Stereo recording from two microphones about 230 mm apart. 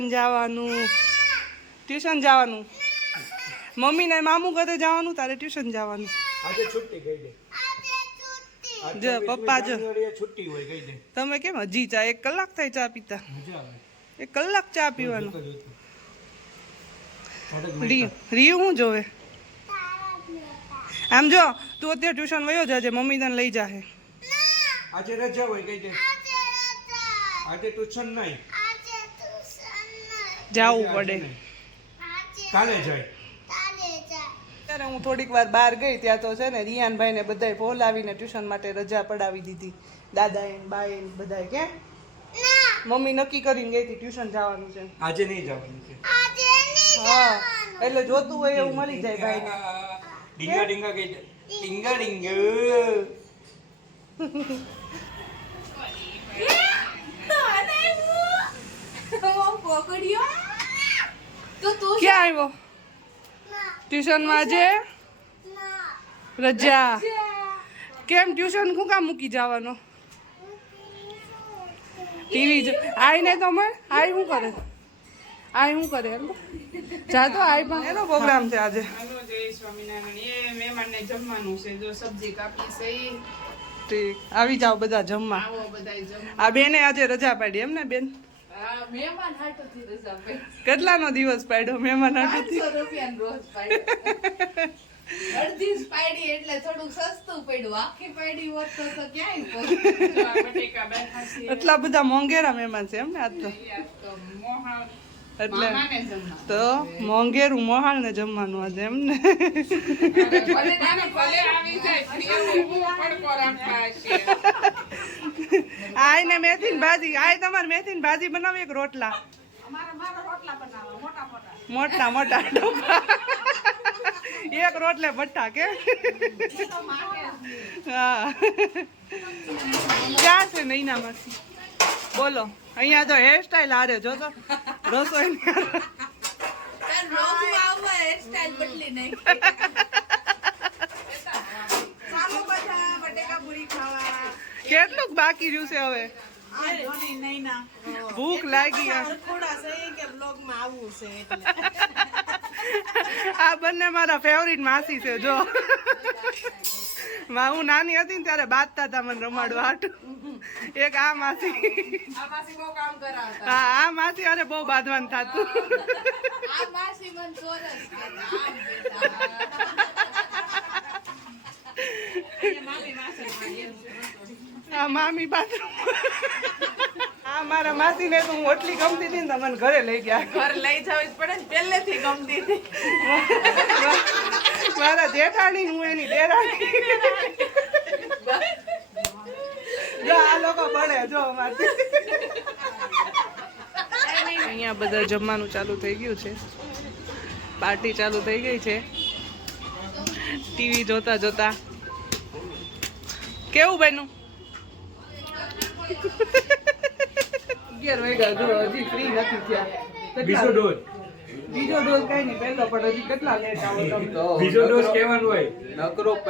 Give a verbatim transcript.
જવાનું ટ્યુશન જવાનું મમ્મી ને મામુ કદે જવાનું તારે ટ્યુશન જવાનું આજે છુટ્ટી ગઈ દે જો પપ્પા જો છુટ્ટી હોય ગઈ દે તમે કેમ હજી ચા એક કલાક થાય ચા પીતા મજા આવે એક કલાક ચા પીવાનું રીયુ હું જોવે આમ જો તું અત્યારે ટ્યુશન વયો જાજે મમ્મી તને લઈ જાહે આજે રજા હોય ગઈ દે આજે ટ્યુશન નહીં જાવું પડે કાલે જાય ત્યારે હું થોડીક વાર બહાર ગઈ ત્યાં તો છે ને રિયાનભાઈ ને બધાય બોલાવીને ટ્યુશન માટે રજા પડાવી દીધી દાદા એ બાઈ એ બધાય કે મમ્મી નક્કી કરીને ગઈ હતી ટ્યુશન જવાનું છે આજે નહીં જવાનું છે હા એટલે જોતું હોય એવું મળી જાય ભાઈ ને ડીંગા ડીંગા કહી દે ડીંગા ડીંગા ક્યાં આવ્યો ટ્યુશન માં આજે રજા કેમ ટ્યુશન શું કામ મૂકી જવાનો ટીવી જો આઈને તો મને આઈ શું કરે આઈ શું કરે જા તો આઈ પણ એનો પ્રોગ્રામ છે આજે હાલો જય સ્વામિનારાયણ એ મહેમાનને જમવાનું છે જો સબ્જી કાપી છે ઠીક આવી જાવ બધા જમવા આવો બધાય જમવા આ બેને આજે રજા પાડી એમ ને બેન હા મહેમાન હાટોથી રજા પાડી કેટલાનો દિવસ પાડ્યો મહેમાન હાટોથી પાંચસો રૂપિયા રોજ પાડ્યો અડધી પાડી એટલે થોડું સસ્તું પડ્યું આખી પાડી હોત તો તો ક્યાંય પહોંચ્યું બટેકા બેઠા છે એટલા બધા મોંઘેરા મહેમાન છે એમ ને આજ તો મોહાણ એટલે તો મોંઘેરું મોહાણ ને જમવાનું આજે એમ ને આઈ ને મેથી ભાજી આઈ તમારે મેથી ભાજી બનાવી એક રોટલા મોટા મોટા એક રોટલે ભટ્ટા કે હા ક્યાં છે નૈના માસી બોલો અહીંયા તો હેર સ્ટાઈલ આરે જો તો રસોઈ કેટલું બાકી રહ્યું છે હવે ભૂખ લાગી આ બંને મારા ફેવરિટ માસી છે જો હું નાની હતી ને ત્યારે બાંધતા હતા મને રમાડવા હાટું એક આ માસી હા આ માસી અરે બહુ બાંધવાનું થતું આ મામી બાથરૂમ આ મારા માસી ને તો હું એટલી ગમતી હતી ને મને ઘરે લઈ ગયા ઘર લઈ જવી જ પડે ને પહેલેથી ગમતી હતી મારા જેઠાણી હું એની દેરાણી જો આ લોકો બળે જો અમારથી અહીંયા બધા જમવાનું ચાલુ થઈ ગયું છે પાર્ટી ચાલુ થઈ ગઈ છે ટીવી જોતા જોતા કેવું બન્યું અગિયાર વાગ્યા જો હજી ફ્રી નથી થયા બીજો ડોઝ બીજો ડોઝ કઈ નહીં પહેલો પણ હજી કેટલા લેટ આવો બીજો ડોઝ કેવાનું હોય નકરો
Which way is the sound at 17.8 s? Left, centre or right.
Centre.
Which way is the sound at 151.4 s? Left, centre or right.
Centre.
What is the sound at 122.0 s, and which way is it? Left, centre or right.
Speech, centre.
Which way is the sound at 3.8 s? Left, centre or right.
Centre.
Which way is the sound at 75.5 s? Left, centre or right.
Centre.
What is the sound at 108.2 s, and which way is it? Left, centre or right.
Speech, centre.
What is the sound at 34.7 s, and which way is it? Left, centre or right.
A man's voice, centre.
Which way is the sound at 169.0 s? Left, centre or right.
Centre.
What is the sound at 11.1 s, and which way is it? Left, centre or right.
Speech, centre.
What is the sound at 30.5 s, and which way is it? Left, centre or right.
A man's voice, centre.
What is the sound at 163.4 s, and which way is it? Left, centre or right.
A man's voice, centre.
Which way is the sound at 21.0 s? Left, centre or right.
Centre.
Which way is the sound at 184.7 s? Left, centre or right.
Centre.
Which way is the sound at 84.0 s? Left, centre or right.
Centre.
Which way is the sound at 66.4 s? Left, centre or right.
Centre.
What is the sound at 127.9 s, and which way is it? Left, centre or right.
Speech, centre.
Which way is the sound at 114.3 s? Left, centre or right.
Centre.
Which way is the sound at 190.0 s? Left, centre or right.
Centre.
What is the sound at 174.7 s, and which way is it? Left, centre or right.
A woman's voice, centre.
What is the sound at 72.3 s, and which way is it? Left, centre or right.
A woman's voice, centre.